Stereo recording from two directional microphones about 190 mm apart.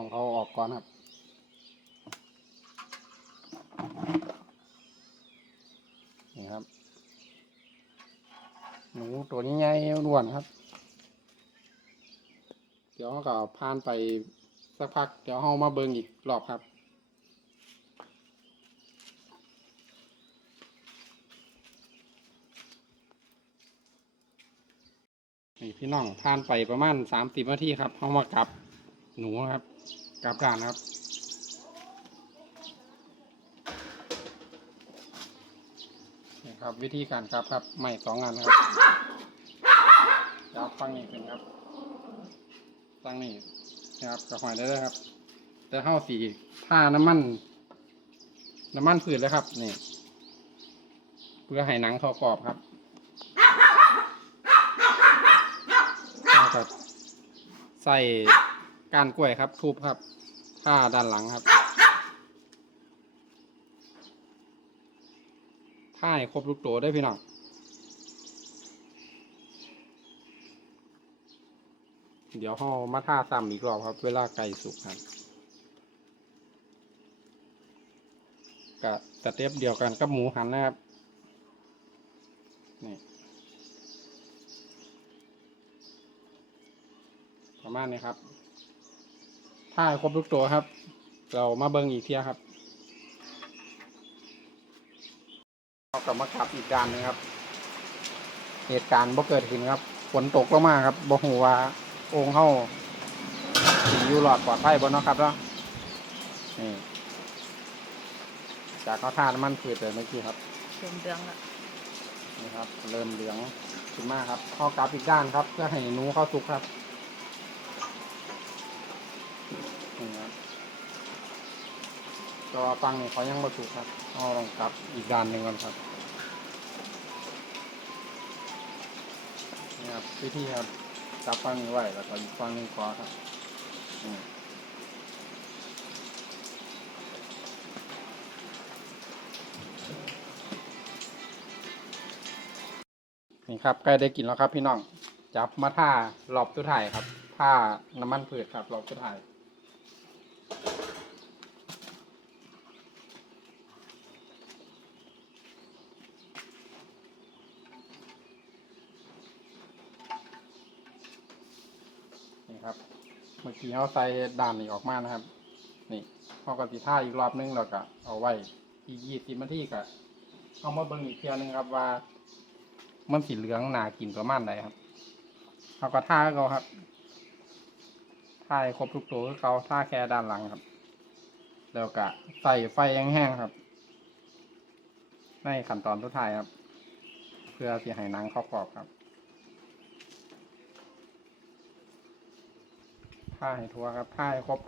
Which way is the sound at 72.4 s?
30° right (ahead or behind).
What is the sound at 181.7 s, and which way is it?
Speech, 20° right (ahead or behind).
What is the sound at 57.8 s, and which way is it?
Speech, 40° right (ahead or behind).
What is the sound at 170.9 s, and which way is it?
Speech, 20° right (ahead or behind).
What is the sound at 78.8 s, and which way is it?
Speech, 35° right (ahead or behind).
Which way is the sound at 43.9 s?
30° right (ahead or behind).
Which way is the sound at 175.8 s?
5° right (ahead or behind).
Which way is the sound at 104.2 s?
10° right (ahead or behind).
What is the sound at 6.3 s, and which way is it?
Bird, 25° right (ahead or behind).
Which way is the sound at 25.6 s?
45° right (ahead or behind).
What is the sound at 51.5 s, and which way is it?
Speech, 35° right (ahead or behind).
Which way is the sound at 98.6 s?
15° right (ahead or behind).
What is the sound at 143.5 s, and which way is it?
Speech, 20° right (ahead or behind).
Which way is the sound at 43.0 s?
25° right (ahead or behind).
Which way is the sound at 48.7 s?
45° right (ahead or behind).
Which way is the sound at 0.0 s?
25° right (ahead or behind).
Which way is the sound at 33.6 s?
5° right (ahead or behind).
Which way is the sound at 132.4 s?
15° right (ahead or behind).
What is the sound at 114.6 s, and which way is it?
Speech, 20° right (ahead or behind).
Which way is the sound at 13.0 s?
25° right (ahead or behind).